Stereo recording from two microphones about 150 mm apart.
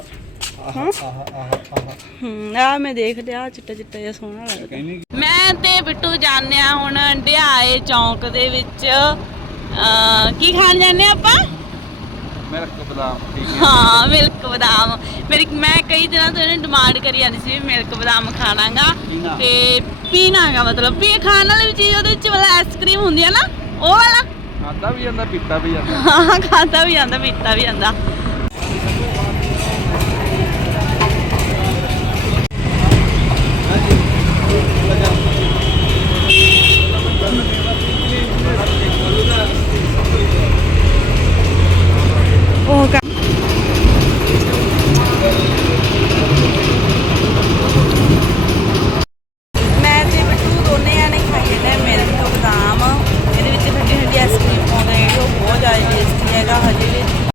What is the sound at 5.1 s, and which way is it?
Speech, 25° right (ahead or behind).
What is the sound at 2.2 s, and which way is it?
Speech, centre (ahead or behind).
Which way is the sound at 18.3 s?
Centre (ahead or behind).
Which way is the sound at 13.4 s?
35° right (ahead or behind).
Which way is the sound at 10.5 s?
50° right (ahead or behind).